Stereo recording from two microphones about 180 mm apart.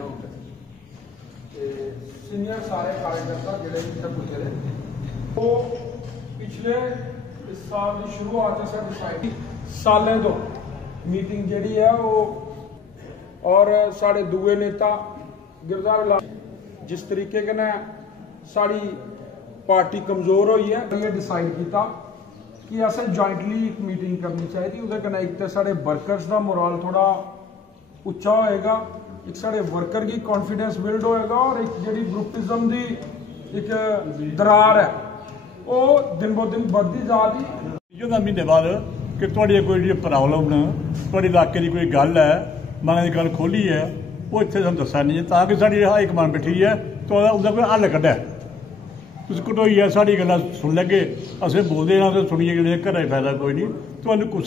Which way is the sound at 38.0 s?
Centre (ahead or behind).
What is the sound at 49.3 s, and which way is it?
A man's voice, centre (ahead or behind).